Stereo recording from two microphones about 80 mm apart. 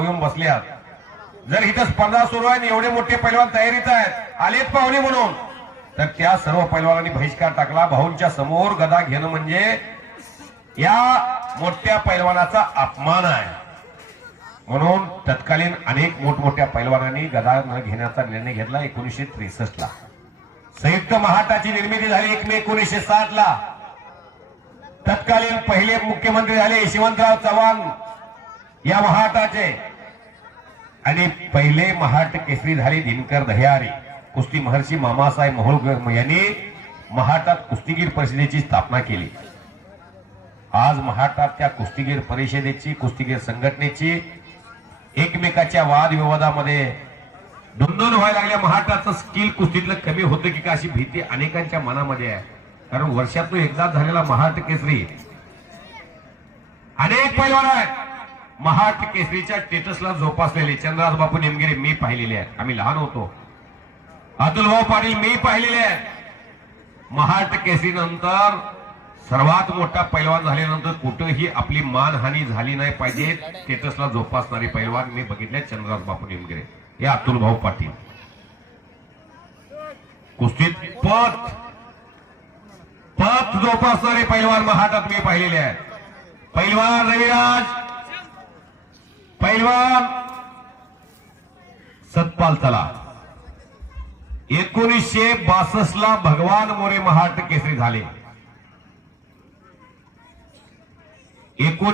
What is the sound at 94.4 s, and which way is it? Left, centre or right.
A man's voice, right.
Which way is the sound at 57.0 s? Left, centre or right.
Right.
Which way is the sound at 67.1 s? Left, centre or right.
Right.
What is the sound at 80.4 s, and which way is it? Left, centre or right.
A man's voice, right.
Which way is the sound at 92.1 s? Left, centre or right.
Right.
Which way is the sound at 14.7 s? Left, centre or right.
Right.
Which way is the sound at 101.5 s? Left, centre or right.
Right.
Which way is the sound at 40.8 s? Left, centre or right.
Right.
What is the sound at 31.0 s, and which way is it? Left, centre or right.
A man's voice, right.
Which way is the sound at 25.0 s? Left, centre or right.
Right.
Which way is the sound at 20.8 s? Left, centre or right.
Right.